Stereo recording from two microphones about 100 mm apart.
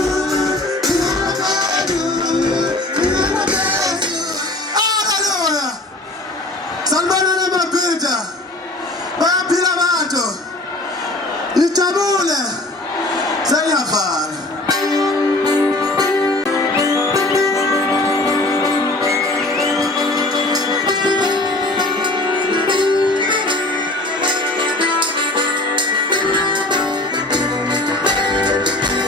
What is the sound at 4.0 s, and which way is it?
Music, 45° right (ahead or behind).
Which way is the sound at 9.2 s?
40° right (ahead or behind).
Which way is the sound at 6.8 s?
40° right (ahead or behind).